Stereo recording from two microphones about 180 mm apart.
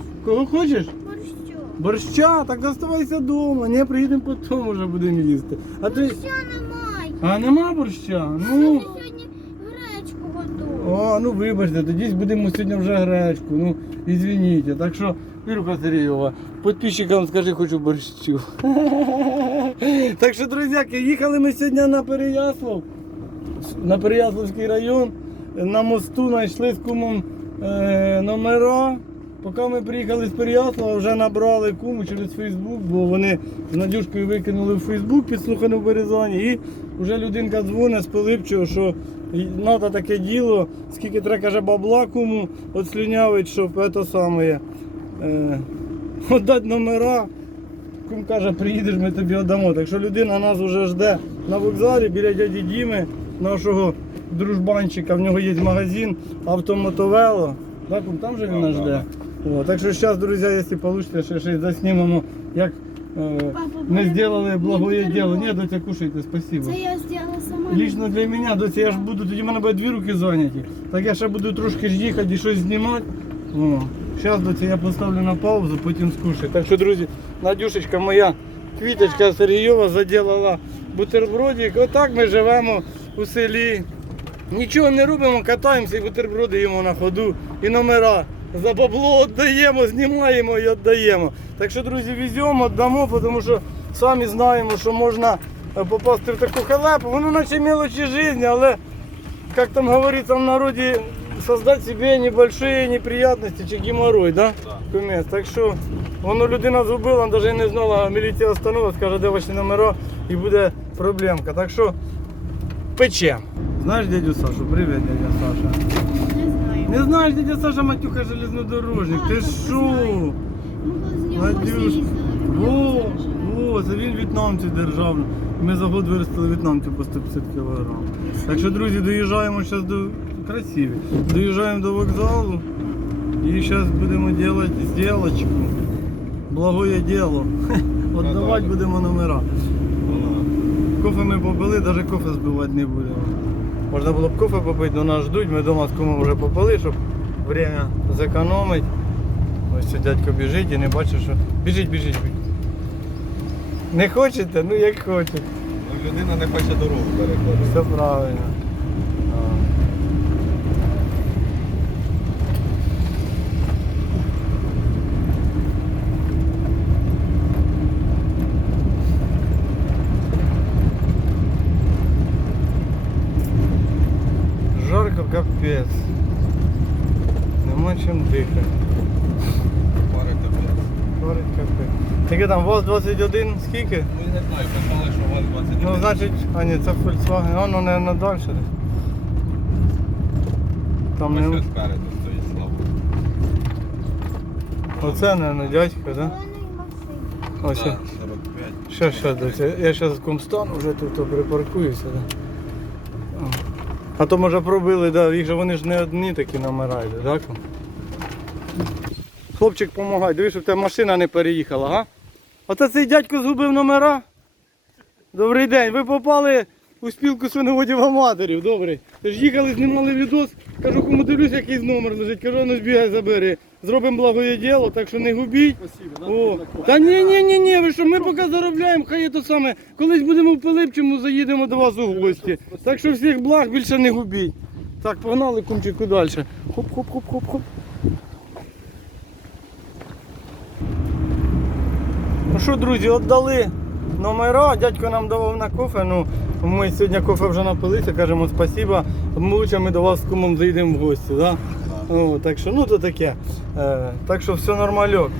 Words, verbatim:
Кого хочеш? Борщу. Борща? Так оставайся вдома, не, приїдемо потім вже будемо їсти. А борща ти... немає. А нема борща? Ну... Я сьогодні гречку готую. О, ну вибачте, тоді будемо сьогодні вже гречку, ну, ізвиніть. Так що, Вірука Сергійова, підписчикам скажи, хочу борщу. Так що, друзяки, їхали ми сьогодні на Переяслав, на Переяславський район. На мосту знайшли з кумом е, номера. Поки ми приїхали з Переяслава, вже набрали куму через Фейсбук, бо вони з Надюшкою викинули в Фейсбук підслухану в Березані. І вже людинка дзвонить з Пилипчого, що треба таке діло, скільки треба, каже, бабла куму відслюнявить, щоб це саме, е, віддати номера. Кум каже, приїдеш, ми тобі віддамо. Так що людина нас вже жде на вокзалі біля дяді Діми, нашого дружбанчика. В нього є магазин Автомотовело. Так, там же він нас жде. О, так що зараз, друзі, якщо вийде, ще щось заснімемо, як е, ми зробили благое діло. Ні, доця, кушайте, спасибо. Це я зробила сама. Лично для мене, доця, я ж буду, тоді в мене буде дві руки зайняті. Так я ще буду трошки ж їхати і щось знімати. О, зараз, доця, я поставлю на паузу, потім скушаю. Так що, друзі, Надюшечка моя, Квіточка Сергійова заділила бутербродик. Отак ми живемо у селі. Нічого не робимо, катаємося і бутерброди їмо на ходу. І номера за бабло віддаємо, знімаємо і віддаємо. Так що, друзі, веземо, віддамо, тому що самі знаємо, що можна попасти в таку халепу. Воно наче мелочі життя, але, як там говориться в народі, создати собі небольшие неприятности чи геморрой, да? Да. Так що воно людина зробила, навіть не знала, міліція остановить, скаже, де ваші номера, і буде проблемка. Так що печем. Знаєш дядю Сашу? Привіт, дядя Саша. Не знаю. Не знаєш, дядя Саша Матюха железнодорожник? А, ти що? Надюш. Во, во, це він в'єтнамцю державний. Ми за год виростили в'єтнамцю по сто п'ятдесят кілограм. Так що, друзі, доїжджаємо зараз до... Красиві. Доїжджаємо до вокзалу і зараз будемо робити зділочку. Благое діло. Віддавати будемо номера. Кофе ми попили, навіть кофе збивати не будемо. Можна було б кофе попити, але нас ждуть. Ми вдома з кумом вже попили, щоб час зекономити. Ось дядько біжить і не бачить, що... Біжить, біжить. Не хочете? Ну як хочете. Ну, людина не хоче дорогу переходити. Все правильно. Жарко, капець. Нема чим дихати. Парить капець. Парить капець. Тільки там ВАЗ двадцять один скільки? Ну не знаю, писали, що ВАЗ двадцять один. Ну значить, а ні, це Volkswagen, а ну не далі. Там не... Ось спереду стоїть Слава. Оце, мабуть, дядько, так? Ось. сорок п'ять. Ще, ще, доця. Я зараз ком стану, вже тут припаркуюся. А то, може, пробили, да, їх же вони ж не одні такі номера йдуть, так? Хлопчик, допомагай, дивись, щоб тебе машина не переїхала, га? Оце цей дядько згубив номера. Добрий день, ви попали у спілку свиноводів-аматорів, добрий. Тож їхали, знімали відос, кажу, кому дивлюсь, якийсь номер лежить, кажу, ну збігай, забери. Зробимо благое діло, так що не губіть. Спасибо, да? Та ні, ні, ні, ні, ви що, ми поки заробляємо, хай є то саме. Колись будемо в Пилипчому, заїдемо до вас у гості. Так що всіх благ, більше не губіть. Так, погнали, кумчику, далі. Хоп-хоп-хоп-хоп-хоп. Ну що, друзі, віддали номера, дядько нам давав на кофе, ну ми сьогодні кофе вже напилися, кажемо спасибо, лучше ми до вас з кумом заїдемо в гості, да? О, так що, ну то таке, е, так що все нормальок.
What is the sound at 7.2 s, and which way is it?
Speech, 5° right (ahead or behind).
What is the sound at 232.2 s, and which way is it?
Speech, 50° right (ahead or behind).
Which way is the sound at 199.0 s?
Centre (ahead or behind).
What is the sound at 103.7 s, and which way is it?
Speech, 30° right (ahead or behind).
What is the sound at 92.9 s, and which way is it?
Speech, 15° right (ahead or behind).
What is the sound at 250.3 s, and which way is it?
Speech, 40° right (ahead or behind).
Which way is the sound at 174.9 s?
5° right (ahead or behind).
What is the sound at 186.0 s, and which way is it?
Speech, centre (ahead or behind).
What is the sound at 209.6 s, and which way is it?
Speech, centre (ahead or behind).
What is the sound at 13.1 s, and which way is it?
Speech, 5° right (ahead or behind).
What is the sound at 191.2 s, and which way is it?
Speech, 5° left (ahead or behind).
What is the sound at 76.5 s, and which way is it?
Speech, 20° right (ahead or behind).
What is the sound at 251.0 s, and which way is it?
Speech, 35° right (ahead or behind).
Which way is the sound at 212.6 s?
10° left (ahead or behind).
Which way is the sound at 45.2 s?
55° right (ahead or behind).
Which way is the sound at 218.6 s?
45° right (ahead or behind).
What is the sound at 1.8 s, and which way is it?
Speech, 10° right (ahead or behind).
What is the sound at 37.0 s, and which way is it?
Speech, 15° right (ahead or behind).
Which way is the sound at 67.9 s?
30° right (ahead or behind).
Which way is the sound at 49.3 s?
20° right (ahead or behind).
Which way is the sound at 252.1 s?
55° right (ahead or behind).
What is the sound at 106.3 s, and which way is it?
A man's voice, 5° left (ahead or behind).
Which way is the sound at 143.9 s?
Centre (ahead or behind).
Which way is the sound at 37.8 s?
35° right (ahead or behind).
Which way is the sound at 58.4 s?
20° right (ahead or behind).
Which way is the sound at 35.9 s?
35° right (ahead or behind).